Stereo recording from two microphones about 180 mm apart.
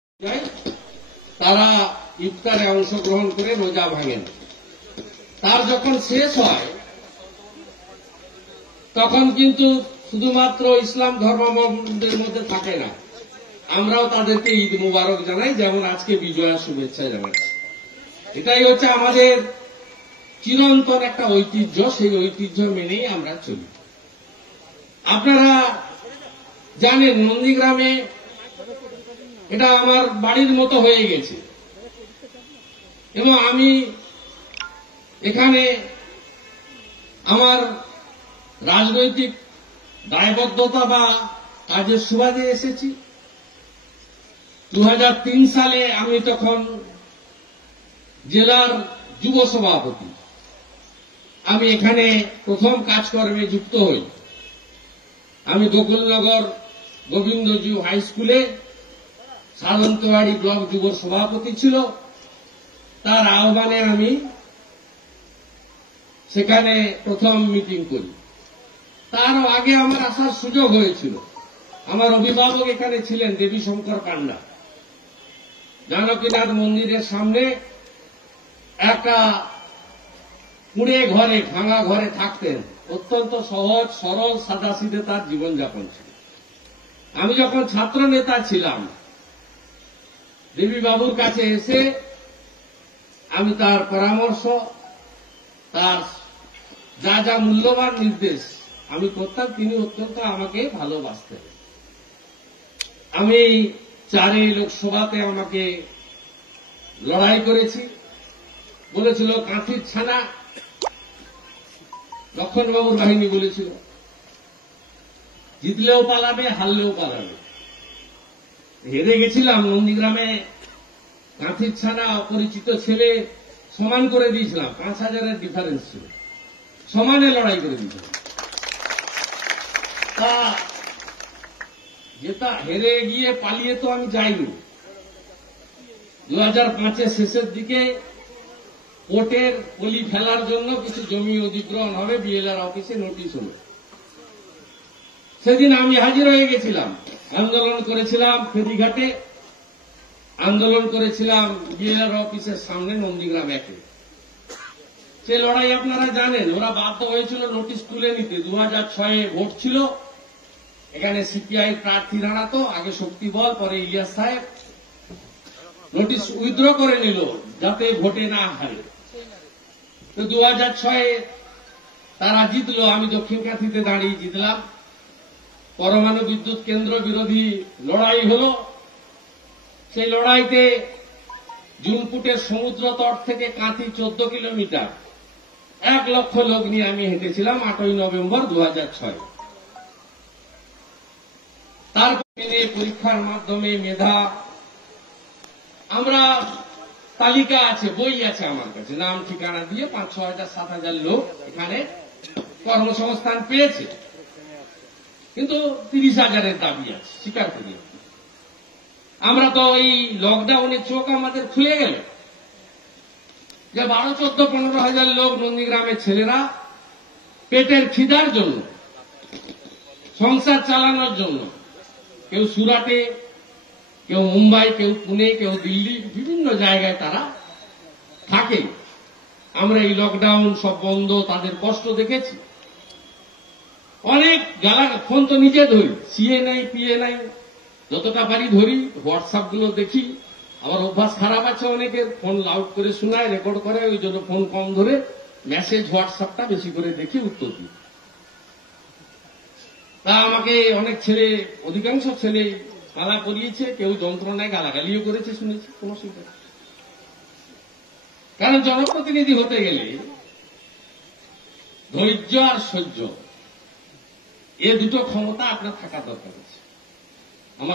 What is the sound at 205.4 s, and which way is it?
A man's voice, 70° left (ahead or behind).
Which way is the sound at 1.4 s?
60° left (ahead or behind).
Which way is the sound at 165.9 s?
60° left (ahead or behind).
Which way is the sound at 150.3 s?
60° left (ahead or behind).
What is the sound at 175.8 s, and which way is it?
A man's voice, 65° left (ahead or behind).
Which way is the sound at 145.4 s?
60° left (ahead or behind).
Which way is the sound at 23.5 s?
65° left (ahead or behind).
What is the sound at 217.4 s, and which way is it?
A man's voice, 65° left (ahead or behind).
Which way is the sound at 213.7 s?
65° left (ahead or behind).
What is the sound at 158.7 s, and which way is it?
A man's voice, 60° left (ahead or behind).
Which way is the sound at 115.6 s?
55° left (ahead or behind).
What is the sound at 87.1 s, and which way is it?
A man's voice, 60° left (ahead or behind).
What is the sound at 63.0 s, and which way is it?
A man's voice, 60° left (ahead or behind).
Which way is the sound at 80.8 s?
55° left (ahead or behind).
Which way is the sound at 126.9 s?
60° left (ahead or behind).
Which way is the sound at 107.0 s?
55° left (ahead or behind).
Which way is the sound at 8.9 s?
60° left (ahead or behind).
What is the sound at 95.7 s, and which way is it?
A man's voice, 60° left (ahead or behind).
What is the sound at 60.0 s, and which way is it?
A man's voice, 55° left (ahead or behind).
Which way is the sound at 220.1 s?
65° left (ahead or behind).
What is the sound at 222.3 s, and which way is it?
A man's voice, 65° left (ahead or behind).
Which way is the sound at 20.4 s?
60° left (ahead or behind).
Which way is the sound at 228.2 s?
65° left (ahead or behind).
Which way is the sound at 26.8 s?
60° left (ahead or behind).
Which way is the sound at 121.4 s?
55° left (ahead or behind).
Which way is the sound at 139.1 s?
60° left (ahead or behind).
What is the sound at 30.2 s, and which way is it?
A man's voice, 60° left (ahead or behind).